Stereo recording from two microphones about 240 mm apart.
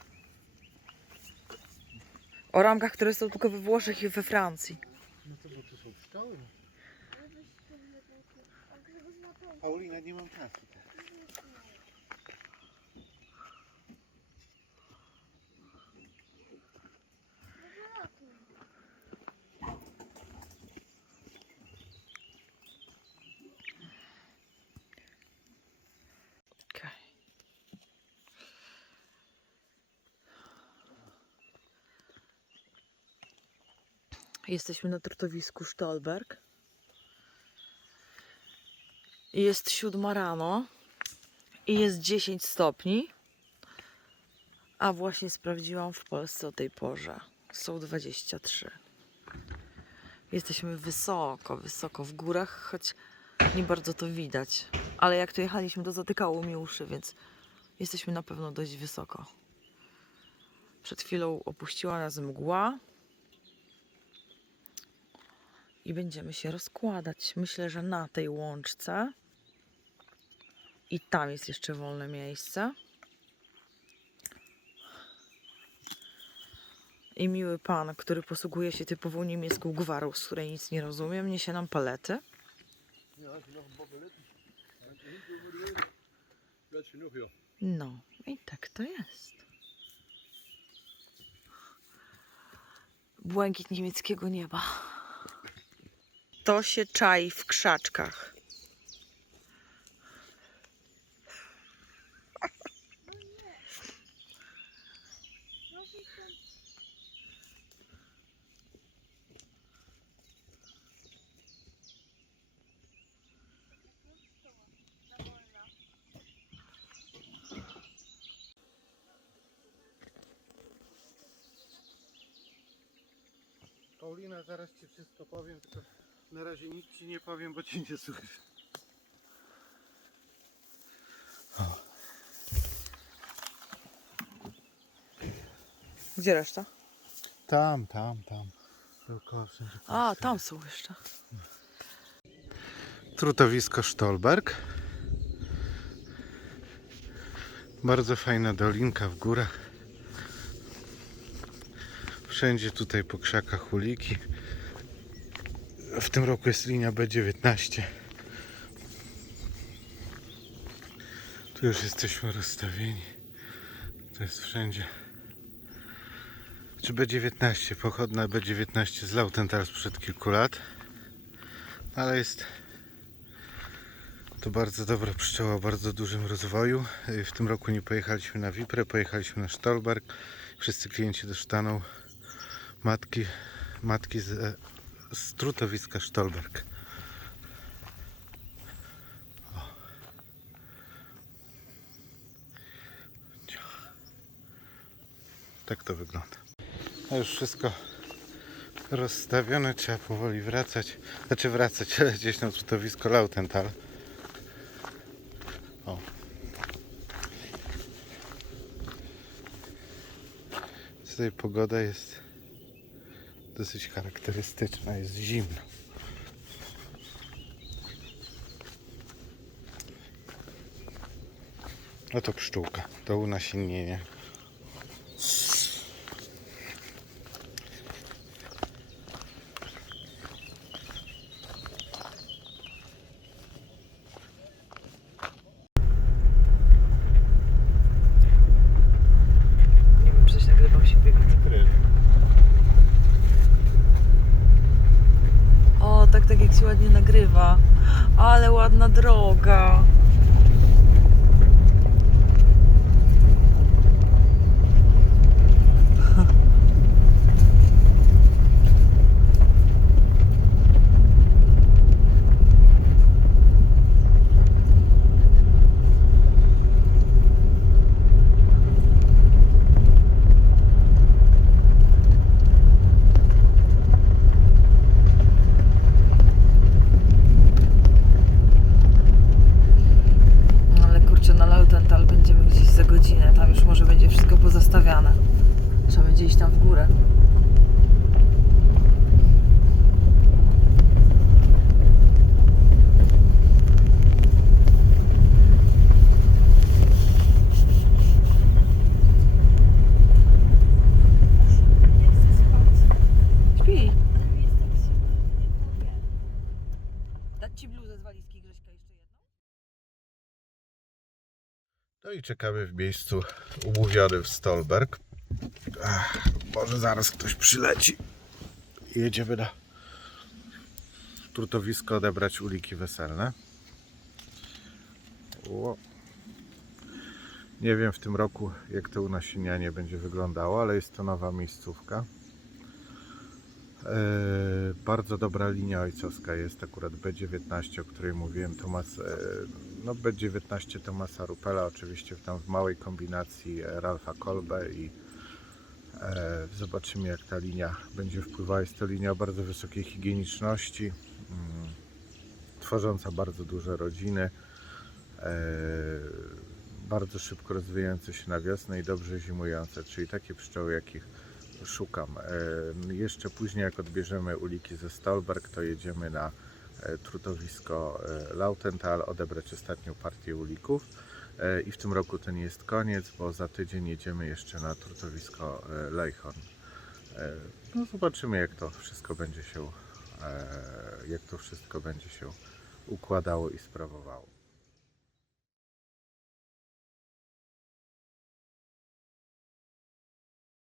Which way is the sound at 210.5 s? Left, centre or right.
Centre.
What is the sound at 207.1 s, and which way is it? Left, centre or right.
Mechanisms, centre.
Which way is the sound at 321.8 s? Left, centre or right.
Centre.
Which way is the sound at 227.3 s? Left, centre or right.
Centre.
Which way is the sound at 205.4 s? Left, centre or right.
Centre.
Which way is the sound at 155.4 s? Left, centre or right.
Centre.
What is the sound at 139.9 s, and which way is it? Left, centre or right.
Speech, centre.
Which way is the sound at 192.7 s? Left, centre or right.
Centre.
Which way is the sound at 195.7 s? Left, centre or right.
Centre.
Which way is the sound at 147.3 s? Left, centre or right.
Centre.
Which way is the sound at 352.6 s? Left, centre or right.
Centre.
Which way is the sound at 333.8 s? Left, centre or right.
Centre.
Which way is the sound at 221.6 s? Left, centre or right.
Centre.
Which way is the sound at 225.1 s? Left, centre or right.
Right.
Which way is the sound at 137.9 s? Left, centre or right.
Left.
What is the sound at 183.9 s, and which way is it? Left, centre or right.
Speech, centre.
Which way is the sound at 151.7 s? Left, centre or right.
Centre.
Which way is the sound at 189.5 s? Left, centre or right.
Centre.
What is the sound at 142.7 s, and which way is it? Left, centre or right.
Speech, centre.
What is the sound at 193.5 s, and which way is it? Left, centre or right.
Whispering, centre.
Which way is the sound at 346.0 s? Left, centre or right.
Centre.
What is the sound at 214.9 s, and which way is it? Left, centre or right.
Speech, left.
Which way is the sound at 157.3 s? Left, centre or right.
Centre.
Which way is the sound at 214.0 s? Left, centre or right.
Left.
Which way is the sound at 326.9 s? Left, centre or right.
Centre.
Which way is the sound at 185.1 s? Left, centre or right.
Centre.